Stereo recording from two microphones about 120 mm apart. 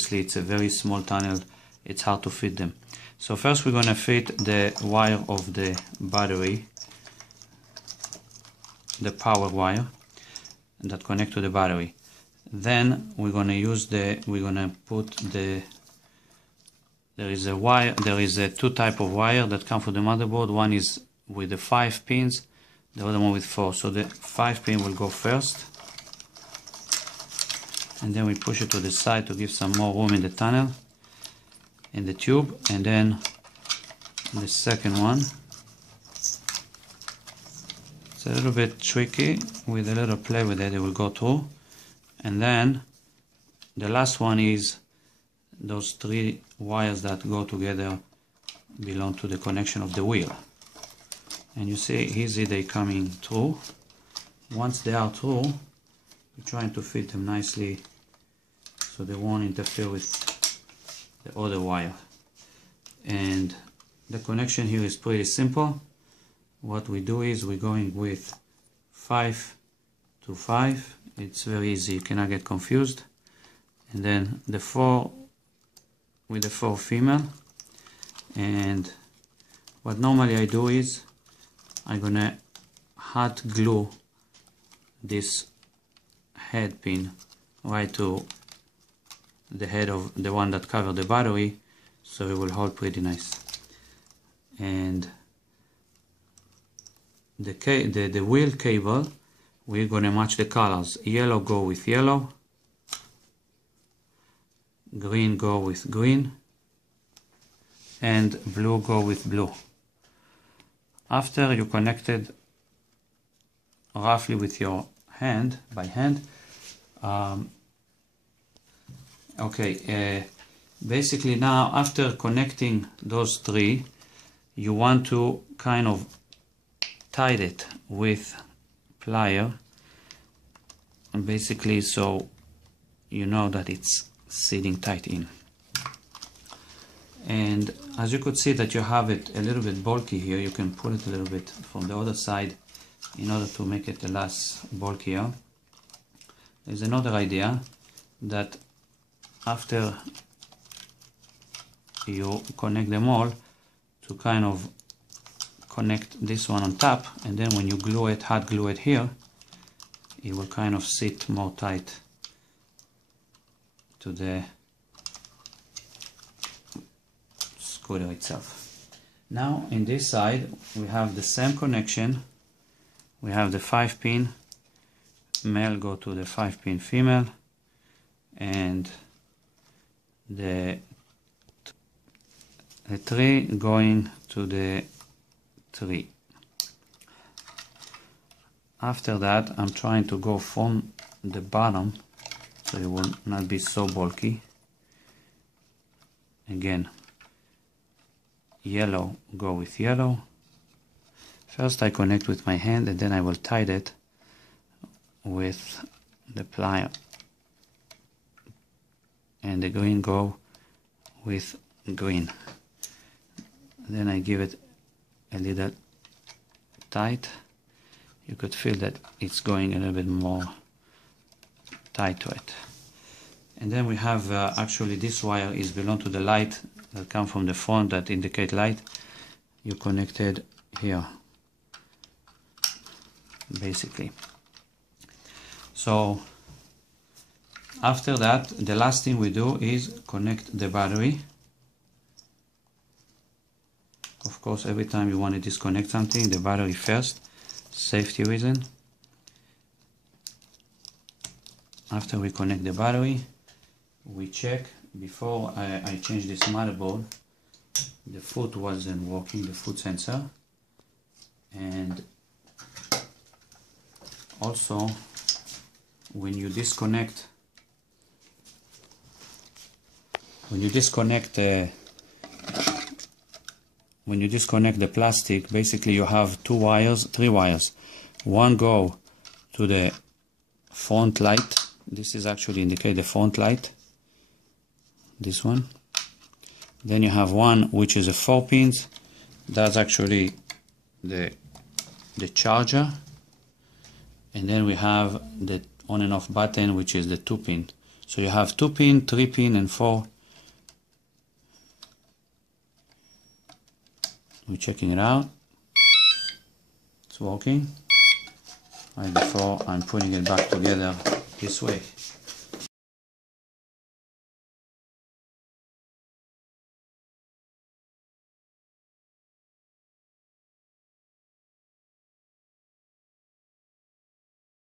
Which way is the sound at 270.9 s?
60° left (ahead or behind).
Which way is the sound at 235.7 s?
10° left (ahead or behind).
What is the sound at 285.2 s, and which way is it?
Speech, 90° left.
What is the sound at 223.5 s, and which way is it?
Speech, centre (ahead or behind).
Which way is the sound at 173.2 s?
15° left (ahead or behind).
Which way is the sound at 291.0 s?
25° left (ahead or behind).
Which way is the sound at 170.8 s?
20° right (ahead or behind).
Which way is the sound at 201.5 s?
20° left (ahead or behind).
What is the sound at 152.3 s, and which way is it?
Speech, 10° left (ahead or behind).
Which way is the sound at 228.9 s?
20° left (ahead or behind).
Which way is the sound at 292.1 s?
35° left (ahead or behind).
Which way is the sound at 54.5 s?
15° right (ahead or behind).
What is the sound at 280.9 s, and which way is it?
Speech, 60° left (ahead or behind).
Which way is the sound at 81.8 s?
5° right (ahead or behind).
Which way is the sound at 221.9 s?
10° left (ahead or behind).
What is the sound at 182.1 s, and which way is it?
Speech, 20° left (ahead or behind).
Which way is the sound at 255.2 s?
10° right (ahead or behind).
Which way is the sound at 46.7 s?
5° left (ahead or behind).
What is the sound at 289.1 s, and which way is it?
Speech, 50° left (ahead or behind).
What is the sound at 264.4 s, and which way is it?
Speech, 10° right (ahead or behind).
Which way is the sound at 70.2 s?
15° right (ahead or behind).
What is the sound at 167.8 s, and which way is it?
Speech, 5° right (ahead or behind).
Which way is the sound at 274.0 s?
90° left.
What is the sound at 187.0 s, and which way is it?
Typewriter, 15° left (ahead or behind).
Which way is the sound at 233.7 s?
20° left (ahead or behind).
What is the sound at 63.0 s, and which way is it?
Speech, centre (ahead or behind).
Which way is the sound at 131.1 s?
10° right (ahead or behind).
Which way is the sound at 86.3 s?
Centre (ahead or behind).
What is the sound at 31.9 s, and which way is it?
Speech, 5° left (ahead or behind).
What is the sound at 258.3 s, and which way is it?
Speech, 10° left (ahead or behind).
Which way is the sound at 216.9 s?
10° left (ahead or behind).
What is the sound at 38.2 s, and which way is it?
Speech, centre (ahead or behind).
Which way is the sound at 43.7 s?
Centre (ahead or behind).